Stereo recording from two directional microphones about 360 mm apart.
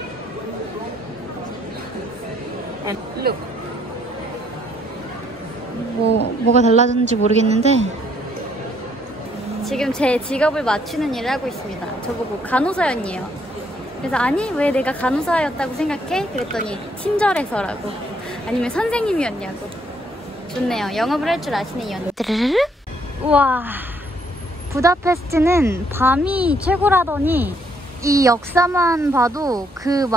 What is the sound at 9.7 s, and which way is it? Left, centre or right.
A woman's voice, centre.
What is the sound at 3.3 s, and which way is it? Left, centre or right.
Speech, right.